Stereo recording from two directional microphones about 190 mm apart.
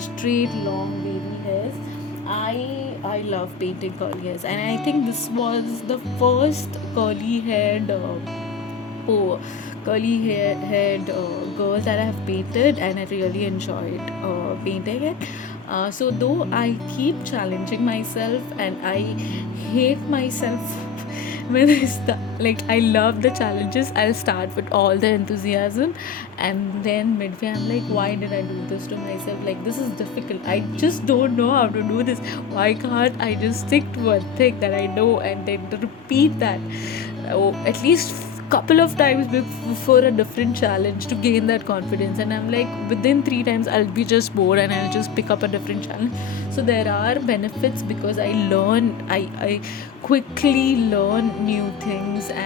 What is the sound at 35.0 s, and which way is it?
Speech, 50° left (ahead or behind).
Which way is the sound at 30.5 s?
45° left (ahead or behind).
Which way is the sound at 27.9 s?
50° left (ahead or behind).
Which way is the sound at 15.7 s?
45° left (ahead or behind).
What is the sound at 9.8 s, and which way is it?
Speech, 45° left (ahead or behind).